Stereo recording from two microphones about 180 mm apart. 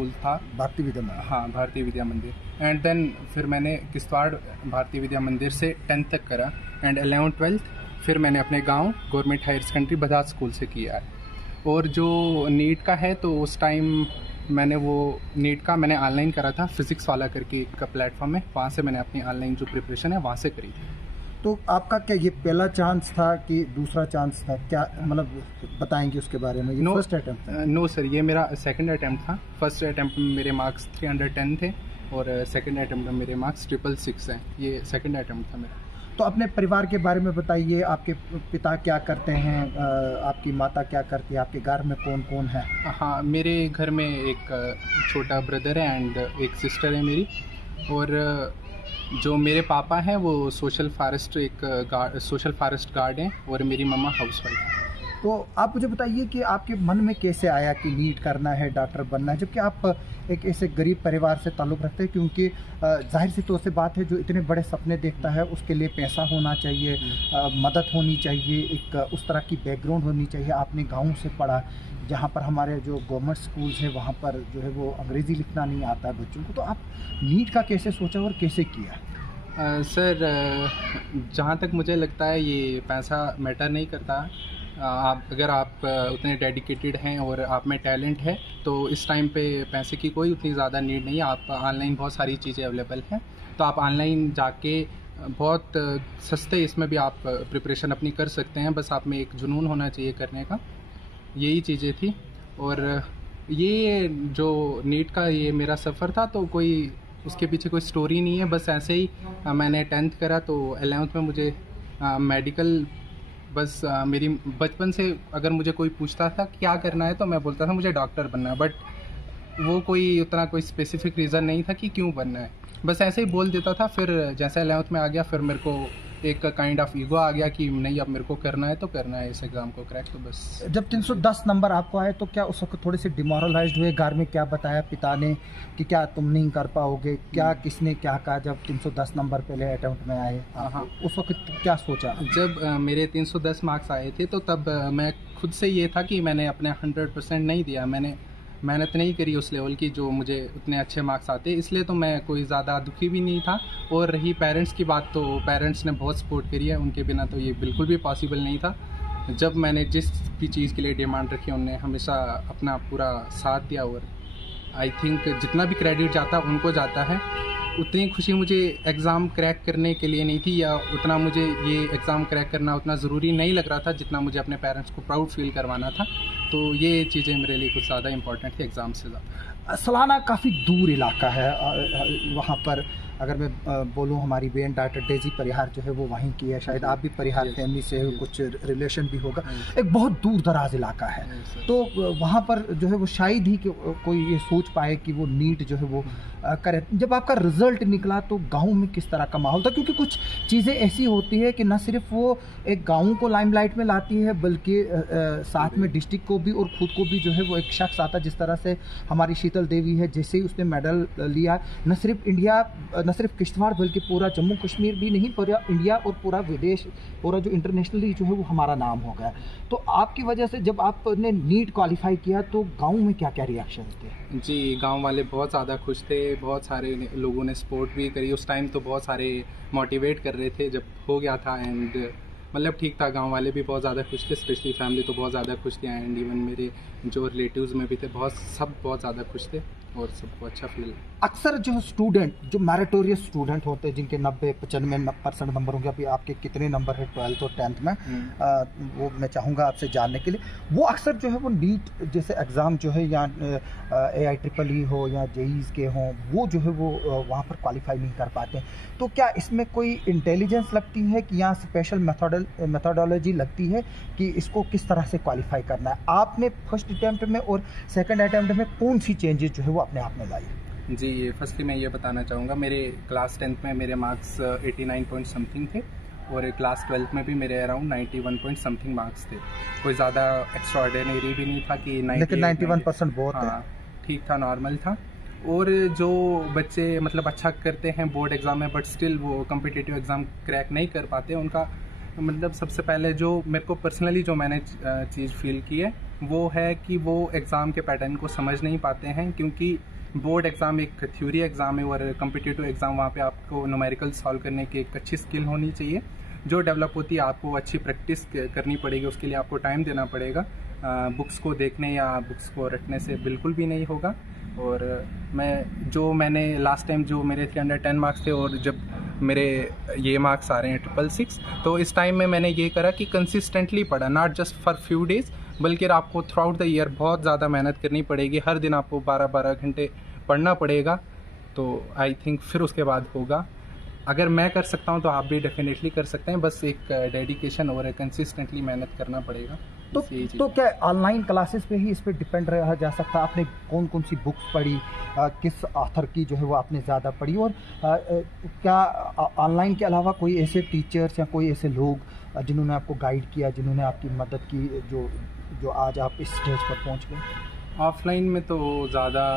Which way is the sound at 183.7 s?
20° left (ahead or behind).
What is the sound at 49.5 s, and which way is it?
Speech, 15° right (ahead or behind).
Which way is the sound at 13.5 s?
45° right (ahead or behind).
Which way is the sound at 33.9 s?
45° right (ahead or behind).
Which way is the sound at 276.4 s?
20° right (ahead or behind).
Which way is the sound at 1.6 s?
45° right (ahead or behind).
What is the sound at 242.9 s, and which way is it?
Speech, 20° right (ahead or behind).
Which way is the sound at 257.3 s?
Centre (ahead or behind).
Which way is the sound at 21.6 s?
15° left (ahead or behind).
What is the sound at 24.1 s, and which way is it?
A man's voice, 15° left (ahead or behind).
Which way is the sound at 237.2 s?
20° right (ahead or behind).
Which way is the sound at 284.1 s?
20° right (ahead or behind).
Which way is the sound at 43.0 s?
15° right (ahead or behind).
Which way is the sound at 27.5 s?
20° right (ahead or behind).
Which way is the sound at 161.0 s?
20° right (ahead or behind).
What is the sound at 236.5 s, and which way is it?
Speech, 55° right (ahead or behind).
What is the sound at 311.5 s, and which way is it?
Speech, 15° right (ahead or behind).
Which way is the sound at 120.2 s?
20° right (ahead or behind).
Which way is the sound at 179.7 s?
10° left (ahead or behind).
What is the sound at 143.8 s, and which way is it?
Speech, 25° right (ahead or behind).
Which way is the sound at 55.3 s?
5° left (ahead or behind).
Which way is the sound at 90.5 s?
20° right (ahead or behind).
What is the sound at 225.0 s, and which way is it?
Speech, 20° right (ahead or behind).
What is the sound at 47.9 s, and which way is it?
Speech, 15° right (ahead or behind).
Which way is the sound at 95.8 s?
20° right (ahead or behind).